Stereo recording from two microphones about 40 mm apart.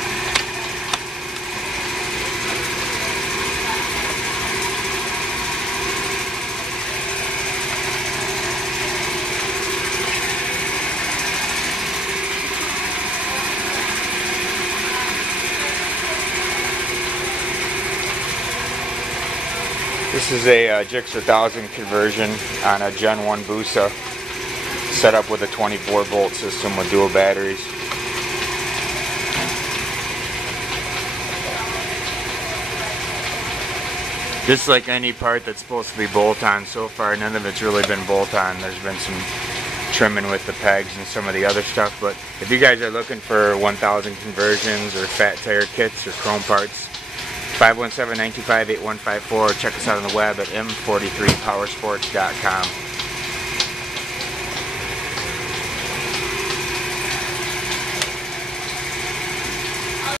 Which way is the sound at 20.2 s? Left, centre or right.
Centre.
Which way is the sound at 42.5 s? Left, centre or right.
Right.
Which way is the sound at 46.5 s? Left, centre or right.
Right.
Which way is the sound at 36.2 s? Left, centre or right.
Right.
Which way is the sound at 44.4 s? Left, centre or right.
Centre.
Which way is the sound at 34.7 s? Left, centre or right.
Right.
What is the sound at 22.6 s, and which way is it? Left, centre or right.
Speech, centre.